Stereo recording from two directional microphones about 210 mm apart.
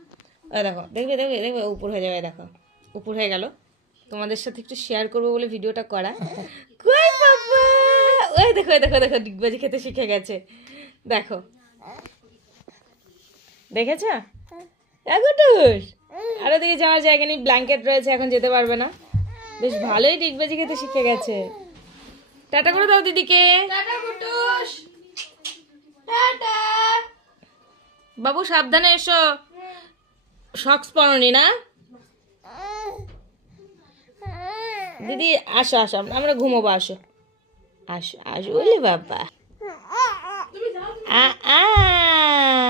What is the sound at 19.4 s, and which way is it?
Music, 5° right (ahead or behind).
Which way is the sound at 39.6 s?
20° left (ahead or behind).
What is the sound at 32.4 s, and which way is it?
Babbling, centre (ahead or behind).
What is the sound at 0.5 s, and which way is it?
Speech, 30° right (ahead or behind).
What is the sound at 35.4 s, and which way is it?
A woman's voice, 30° right (ahead or behind).